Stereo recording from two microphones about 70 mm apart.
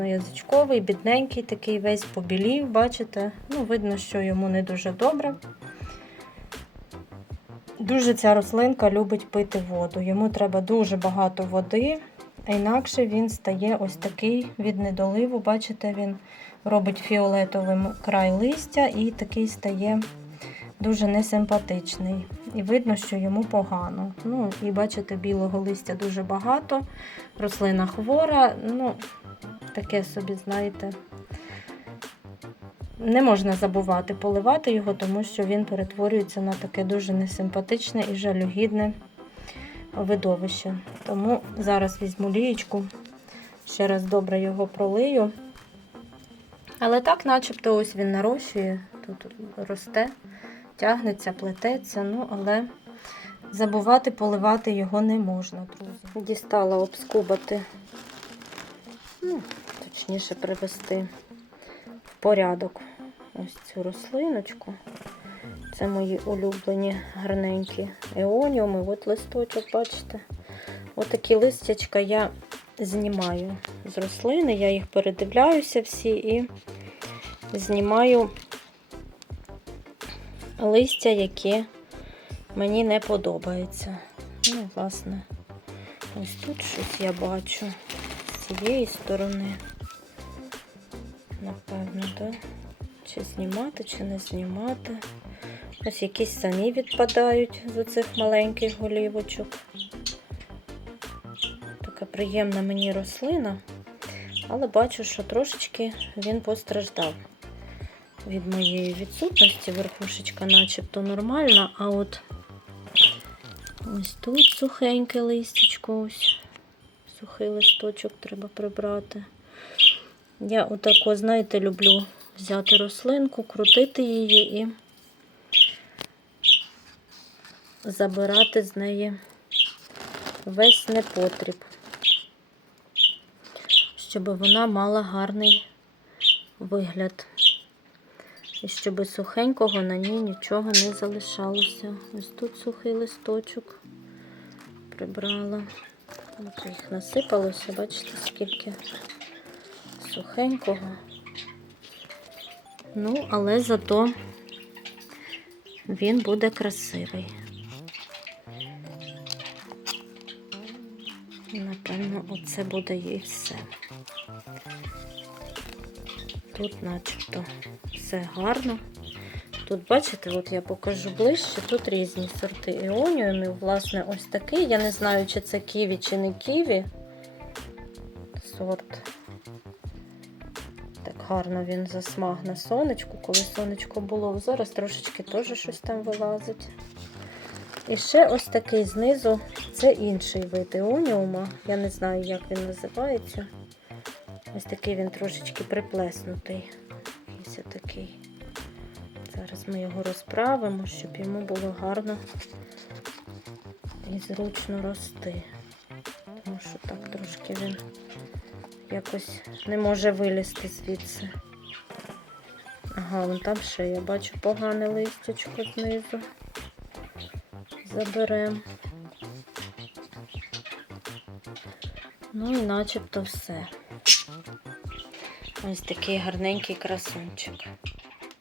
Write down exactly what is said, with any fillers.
Язичковий, бідненький, такий весь побілів, бачите? Ну, видно, що йому не дуже добре. Дуже ця рослинка любить пити воду. Йому треба дуже багато води, а інакше він стає ось такий від недоливу. Бачите, він робить фіолетовим край листя і такий стає дуже несимпатичний. І видно, що йому погано. Ну, і бачите, білого листя дуже багато. Рослина хвора, ну, таке собі, знаєте. Не можна забувати поливати його, тому що він перетворюється на таке дуже несимпатичне і жалюгідне видовище. Тому зараз візьму лієчку, ще раз добре його пролию. Але так, начебто, ось він нарощує, тут росте, тягнеться, плететься, ну, але забувати поливати його не можна, друзі. Дістала обскубати, ну, точніше привести в порядок ось цю рослиночку. Це мої улюблені гарненькі еоніуми. От листочок, бачите. Ось такі листячка я знімаю з рослини, я їх передивляюся всі і знімаю листя, які мені не подобаються. Ну, власне, ось тут щось я бачу з цієї сторони. Напевно, так? Чи знімати, чи не знімати. Ось якісь самі відпадають з оцих маленьких голівочок. Така приємна мені рослина, але бачу, що трошечки він постраждав від моєї відсутності. Верхушечка начебто нормальна, а от ось тут сухеньке листячко, ось сухий листочок треба прибрати. Я отако, знаєте, люблю взяти рослинку, крутити її і забирати з неї весь непотріб, щоб вона мала гарний вигляд. І щоб сухенького на ній нічого не залишалося. Ось тут сухий листочок прибрала. Ось їх насипалося, бачите, скільки сухенького. Ну, але зато він буде красивий. Напевно, оце буде і все. Тут начебто все гарно. Тут, бачите, от я покажу ближче, тут різні сорти еоніумів. Власне, ось такий. Я не знаю, чи це ківі, чи не ківі. Сорт. Так гарно він засмаг на сонечку, коли сонечко було. Зараз трошечки теж щось там вилазить. І ще ось такий знизу, це інший вид еоніума. Я не знаю, як він називається. Ось такий він трошечки приплеснутий. Ось такий. Зараз ми його розправимо, щоб йому було гарно і зручно рости. Тому що так трошки він якось не може вилізти звідси. Ага, вон там ще я бачу погане листячко знизу. Заберемо. Ну і начебто все. Ось такий гарненький красунчик.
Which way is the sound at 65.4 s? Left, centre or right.
Left.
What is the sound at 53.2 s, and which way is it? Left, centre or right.
Music, left.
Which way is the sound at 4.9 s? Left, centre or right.
Centre.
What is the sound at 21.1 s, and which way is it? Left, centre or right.
Speech, left.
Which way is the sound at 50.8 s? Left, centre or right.
Left.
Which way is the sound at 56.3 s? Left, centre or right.
Left.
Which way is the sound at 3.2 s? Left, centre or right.
Centre.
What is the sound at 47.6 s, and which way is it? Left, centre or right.
Speech, left.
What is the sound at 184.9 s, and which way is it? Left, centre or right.
Speech, left.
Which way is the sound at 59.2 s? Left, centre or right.
Left.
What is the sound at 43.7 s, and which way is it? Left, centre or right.
Speech, right.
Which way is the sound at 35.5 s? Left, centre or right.
Centre.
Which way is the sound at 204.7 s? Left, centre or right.
Left.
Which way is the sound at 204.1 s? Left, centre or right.
Left.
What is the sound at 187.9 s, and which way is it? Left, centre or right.
Speech, left.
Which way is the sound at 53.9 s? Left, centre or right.
Left.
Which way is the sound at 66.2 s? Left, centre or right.
Left.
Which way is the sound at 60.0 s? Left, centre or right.
Left.